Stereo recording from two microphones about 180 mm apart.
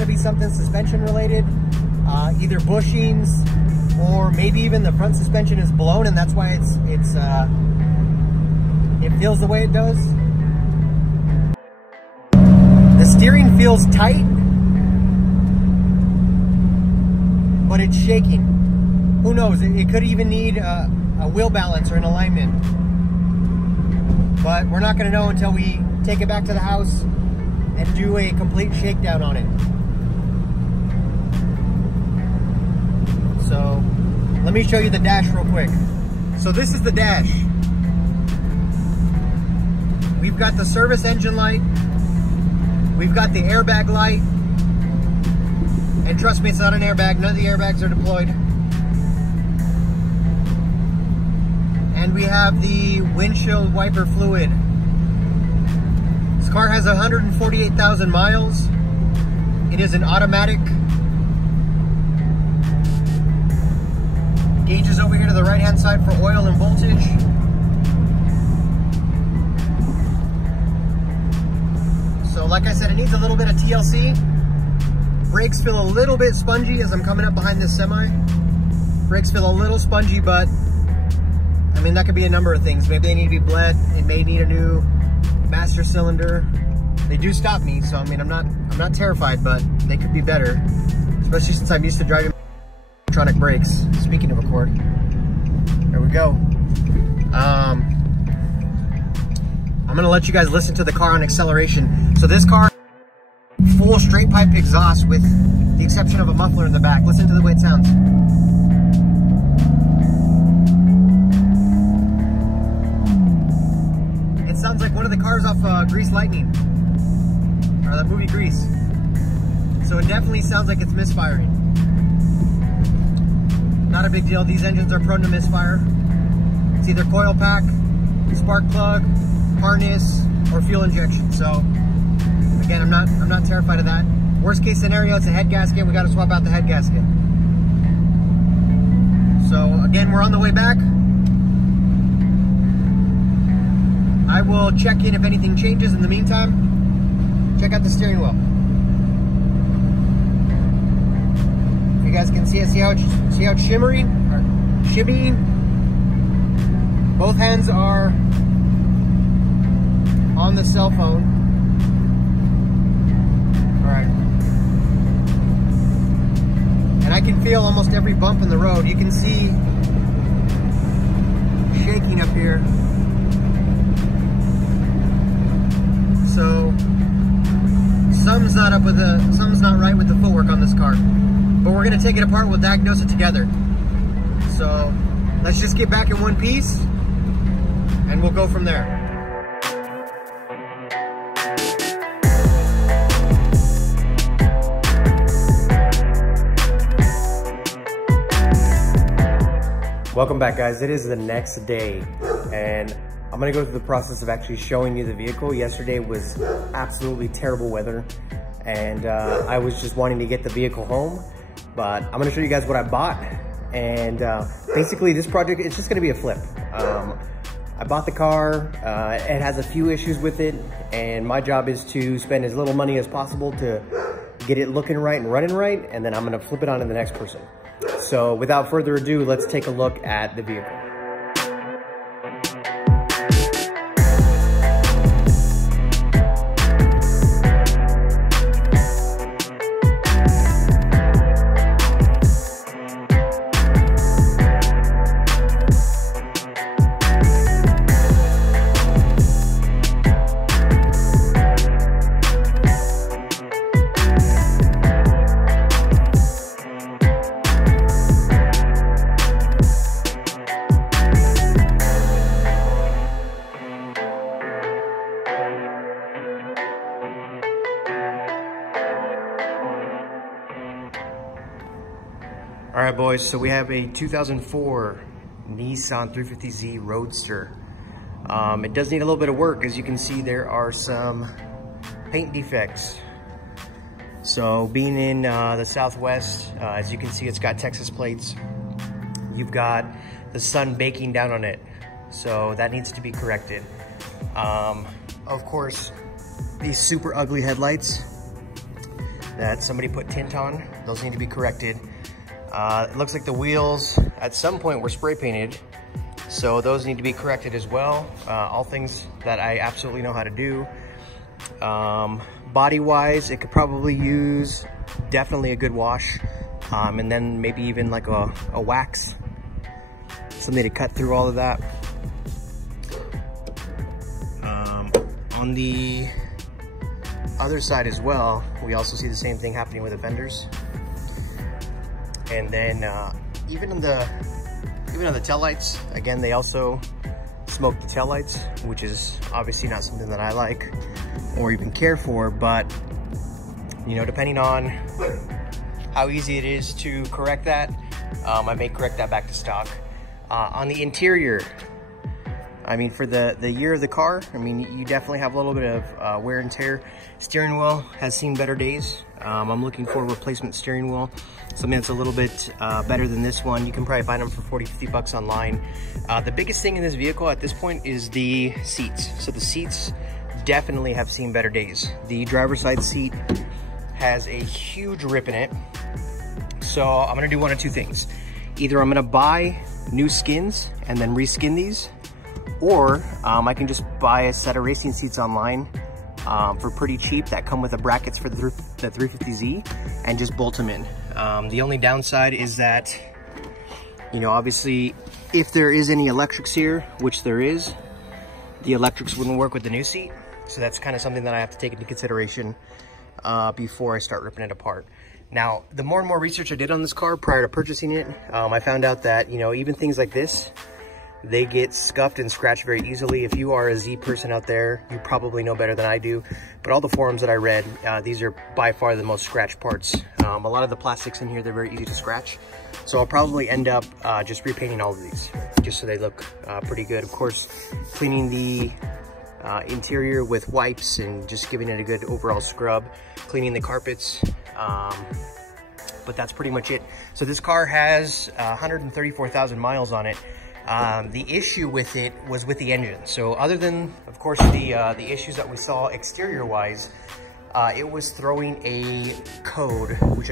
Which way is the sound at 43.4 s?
15° right (ahead or behind).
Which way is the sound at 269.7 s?
Centre (ahead or behind).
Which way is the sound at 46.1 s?
10° right (ahead or behind).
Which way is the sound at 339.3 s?
15° right (ahead or behind).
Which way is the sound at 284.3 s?
20° right (ahead or behind).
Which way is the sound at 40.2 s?
15° right (ahead or behind).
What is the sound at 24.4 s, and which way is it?
Speech, 10° left (ahead or behind).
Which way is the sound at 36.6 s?
15° right (ahead or behind).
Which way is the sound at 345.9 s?
Centre (ahead or behind).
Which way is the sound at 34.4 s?
10° left (ahead or behind).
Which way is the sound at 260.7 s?
Centre (ahead or behind).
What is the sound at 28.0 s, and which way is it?
Speech, 10° left (ahead or behind).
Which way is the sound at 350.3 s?
10° right (ahead or behind).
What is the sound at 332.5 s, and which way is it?
Speech, 15° right (ahead or behind).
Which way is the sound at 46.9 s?
Centre (ahead or behind).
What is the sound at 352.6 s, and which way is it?
Speech, 15° right (ahead or behind).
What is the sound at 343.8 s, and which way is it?
Speech, 15° right (ahead or behind).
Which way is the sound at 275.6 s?
15° right (ahead or behind).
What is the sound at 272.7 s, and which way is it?
A man's voice, 10° right (ahead or behind).